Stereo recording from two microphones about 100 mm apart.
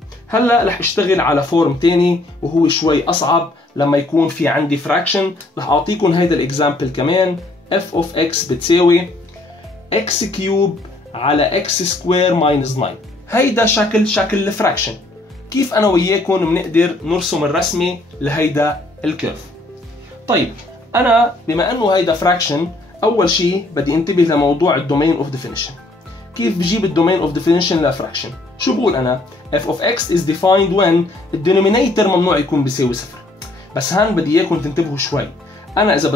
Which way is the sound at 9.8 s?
80° left.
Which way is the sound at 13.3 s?
20° left (ahead or behind).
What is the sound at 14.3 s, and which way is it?
Speech, 20° left (ahead or behind).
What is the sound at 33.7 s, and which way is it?
Speech, 30° left (ahead or behind).